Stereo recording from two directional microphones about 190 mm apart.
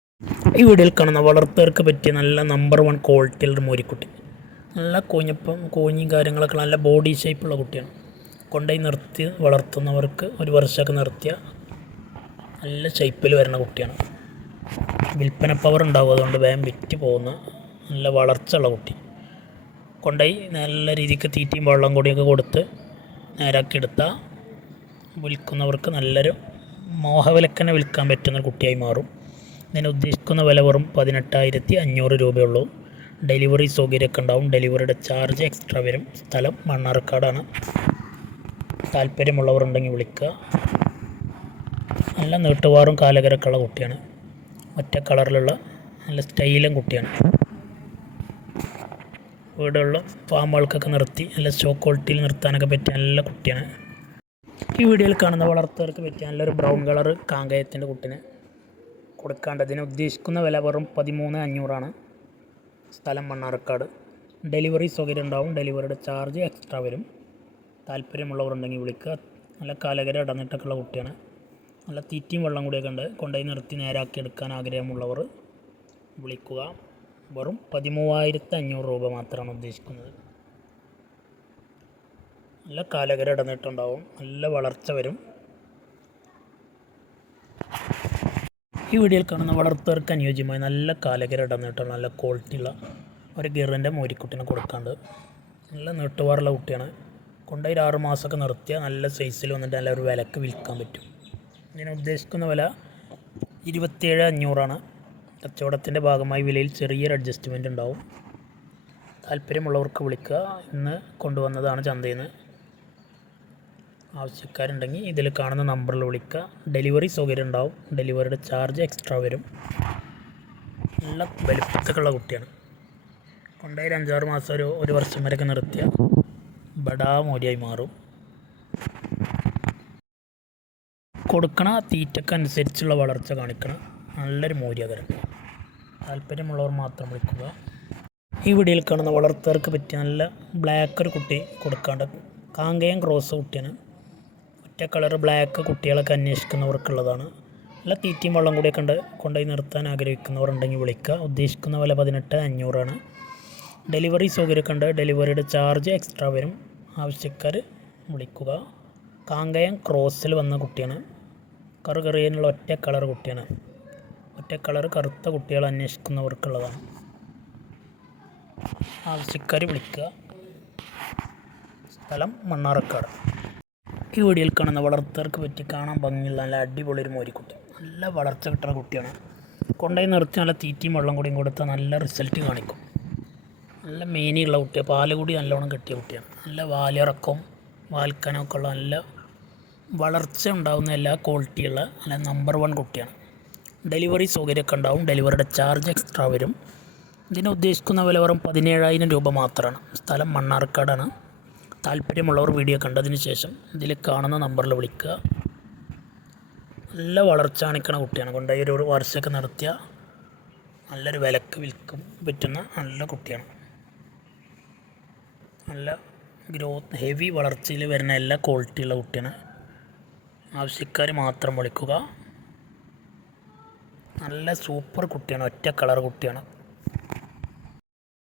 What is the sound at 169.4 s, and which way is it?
Speech, 70° left (ahead or behind).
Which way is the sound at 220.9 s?
35° left (ahead or behind).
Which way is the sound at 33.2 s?
65° left (ahead or behind).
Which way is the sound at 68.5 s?
10° left (ahead or behind).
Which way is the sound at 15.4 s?
55° left (ahead or behind).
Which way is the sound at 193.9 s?
60° left (ahead or behind).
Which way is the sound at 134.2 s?
55° left (ahead or behind).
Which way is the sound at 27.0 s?
75° left (ahead or behind).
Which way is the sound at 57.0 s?
45° left (ahead or behind).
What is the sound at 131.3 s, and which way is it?
Speech, 70° left (ahead or behind).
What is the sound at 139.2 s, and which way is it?
Speech, 40° left (ahead or behind).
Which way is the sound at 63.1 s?
15° left (ahead or behind).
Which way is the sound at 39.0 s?
35° left (ahead or behind).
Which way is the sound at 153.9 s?
40° left (ahead or behind).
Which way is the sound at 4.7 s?
35° left (ahead or behind).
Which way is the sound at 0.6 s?
50° left (ahead or behind).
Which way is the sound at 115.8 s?
40° left (ahead or behind).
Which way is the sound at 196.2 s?
55° left (ahead or behind).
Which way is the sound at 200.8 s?
55° left (ahead or behind).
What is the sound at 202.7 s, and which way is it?
Speech, 45° left (ahead or behind).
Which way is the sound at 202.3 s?
60° left (ahead or behind).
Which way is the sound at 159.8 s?
40° left (ahead or behind).